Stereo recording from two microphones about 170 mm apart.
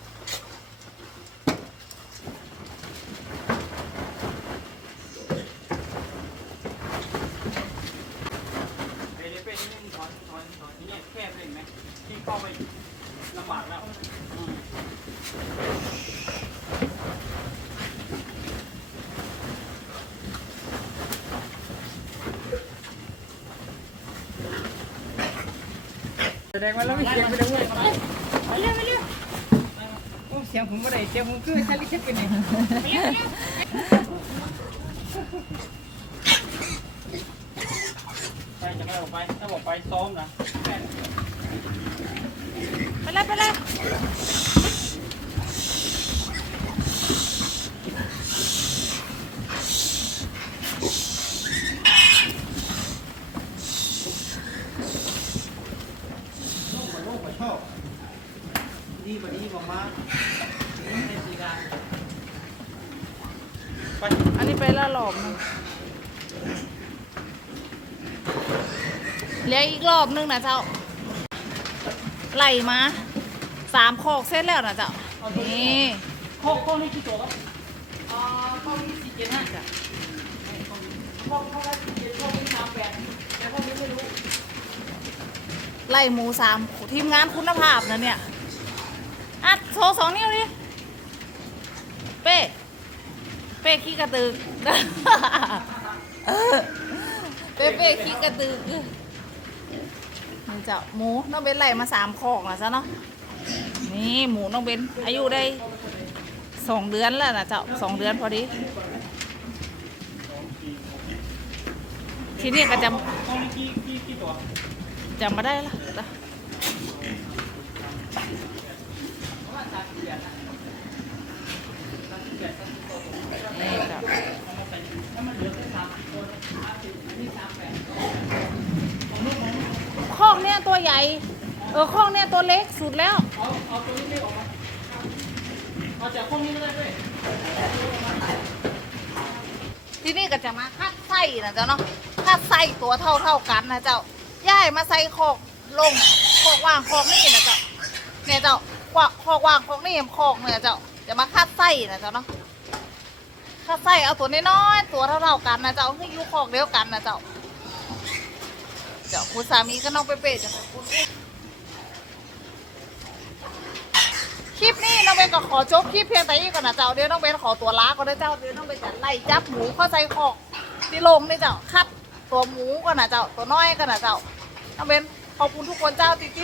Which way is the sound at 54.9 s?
10° right (ahead or behind).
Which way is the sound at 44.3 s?
Centre (ahead or behind).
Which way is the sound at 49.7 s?
5° right (ahead or behind).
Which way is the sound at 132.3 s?
10° right (ahead or behind).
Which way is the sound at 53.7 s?
5° right (ahead or behind).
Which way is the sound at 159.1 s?
Centre (ahead or behind).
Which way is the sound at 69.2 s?
5° left (ahead or behind).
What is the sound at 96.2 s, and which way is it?
A woman's voice, 20° left (ahead or behind).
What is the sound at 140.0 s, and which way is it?
Speech, centre (ahead or behind).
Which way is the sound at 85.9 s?
20° left (ahead or behind).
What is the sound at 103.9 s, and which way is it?
A woman's voice, centre (ahead or behind).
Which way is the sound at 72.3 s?
5° left (ahead or behind).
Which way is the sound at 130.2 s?
10° right (ahead or behind).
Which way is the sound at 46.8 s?
5° right (ahead or behind).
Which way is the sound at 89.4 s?
5° left (ahead or behind).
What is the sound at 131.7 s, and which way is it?
Speech, 10° right (ahead or behind).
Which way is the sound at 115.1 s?
Centre (ahead or behind).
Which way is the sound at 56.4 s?
10° right (ahead or behind).